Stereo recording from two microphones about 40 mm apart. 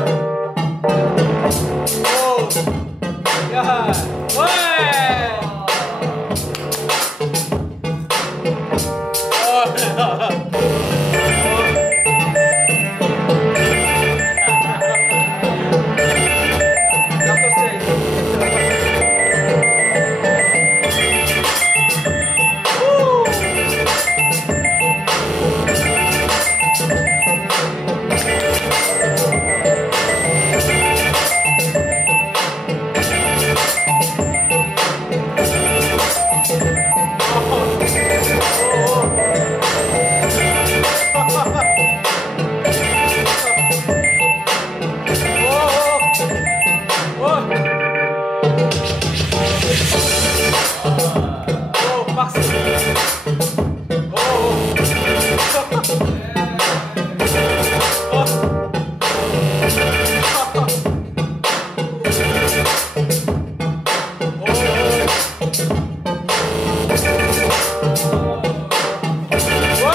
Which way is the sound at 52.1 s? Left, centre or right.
Centre.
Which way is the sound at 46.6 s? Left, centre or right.
Centre.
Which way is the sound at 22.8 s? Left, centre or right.
Centre.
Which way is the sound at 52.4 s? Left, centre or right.
Centre.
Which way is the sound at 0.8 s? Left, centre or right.
Centre.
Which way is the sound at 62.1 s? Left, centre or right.
Centre.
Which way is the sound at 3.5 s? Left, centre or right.
Centre.